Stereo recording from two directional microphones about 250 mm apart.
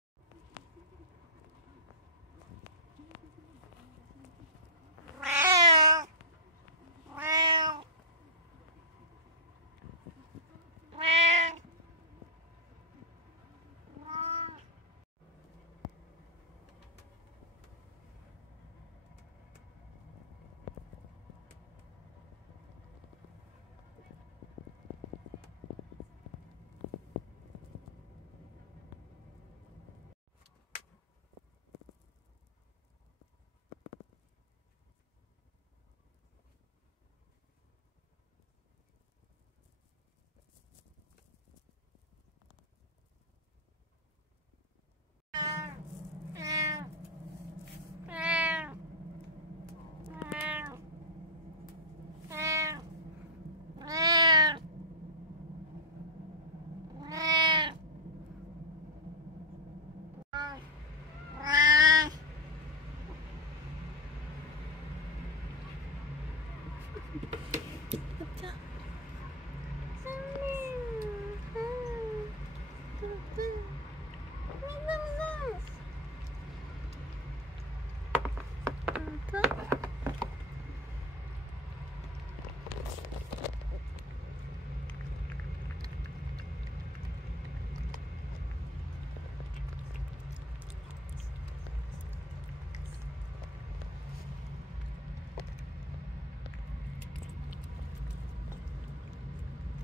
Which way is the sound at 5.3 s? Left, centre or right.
Centre.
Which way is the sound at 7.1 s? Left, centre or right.
Centre.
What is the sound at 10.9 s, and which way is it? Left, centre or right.
Cat, right.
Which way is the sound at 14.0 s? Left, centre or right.
Right.